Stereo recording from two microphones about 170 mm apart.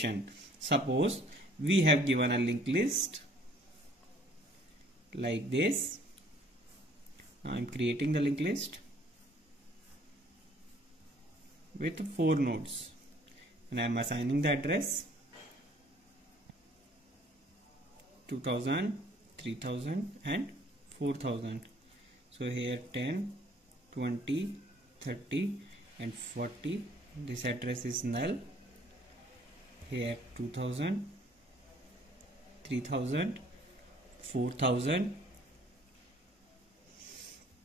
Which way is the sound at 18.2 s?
90° right.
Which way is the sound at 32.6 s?
90° right.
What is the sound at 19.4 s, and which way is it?
Speech, 90° right.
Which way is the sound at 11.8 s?
70° right (ahead or behind).